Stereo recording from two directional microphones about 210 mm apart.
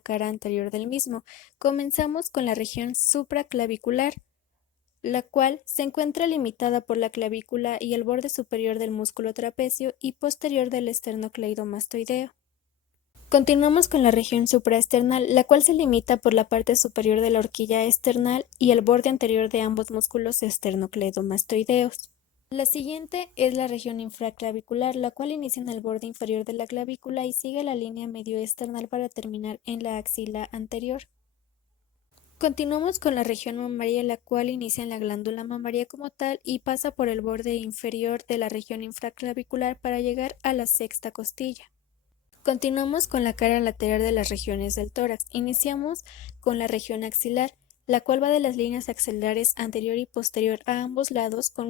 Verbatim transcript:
cara anterior del mismo. Comenzamos con la región supraclavicular, la cual se encuentra limitada por la clavícula y el borde superior del músculo trapecio y posterior del esternocleidomastoideo. Continuamos con la región supraesternal, la cual se limita por la parte superior de la horquilla esternal y el borde anterior de ambos músculos esternocleidomastoideos. La siguiente es la región infraclavicular, la cual inicia en el borde inferior de la clavícula y sigue la línea medioesternal para terminar en la axila anterior. Continuamos con la región mamaria, la cual inicia en la glándula mamaria como tal y pasa por el borde inferior de la región infraclavicular para llegar a la sexta costilla. Continuamos con la cara lateral de las regiones del tórax. Iniciamos con la región axilar, la cual va de las líneas axilares anterior y posterior a ambos lados con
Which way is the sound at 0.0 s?
40° left (ahead or behind).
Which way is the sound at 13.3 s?
35° left (ahead or behind).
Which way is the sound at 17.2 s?
30° left (ahead or behind).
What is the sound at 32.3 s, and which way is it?
Speech, 30° left (ahead or behind).